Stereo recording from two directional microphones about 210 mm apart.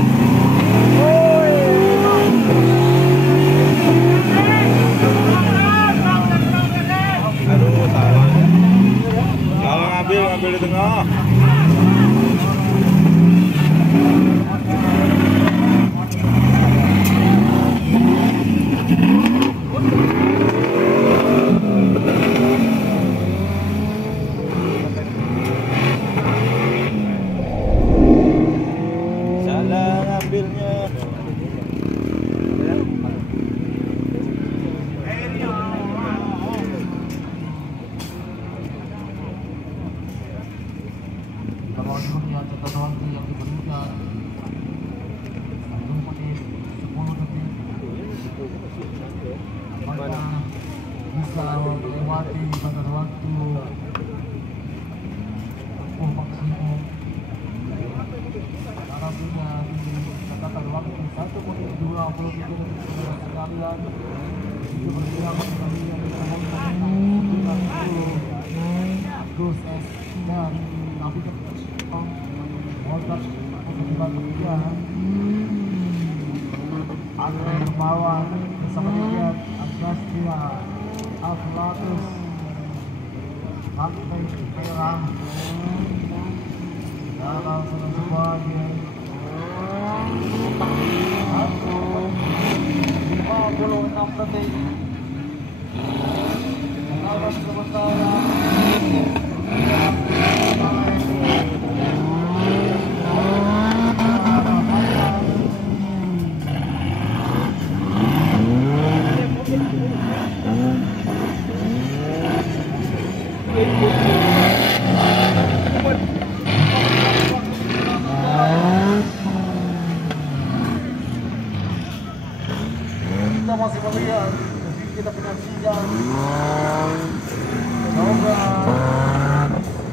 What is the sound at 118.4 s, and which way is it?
Vehicle, 5° right (ahead or behind).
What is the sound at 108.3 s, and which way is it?
Vehicle, centre (ahead or behind).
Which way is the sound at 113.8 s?
5° left (ahead or behind).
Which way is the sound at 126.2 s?
Centre (ahead or behind).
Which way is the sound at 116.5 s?
35° left (ahead or behind).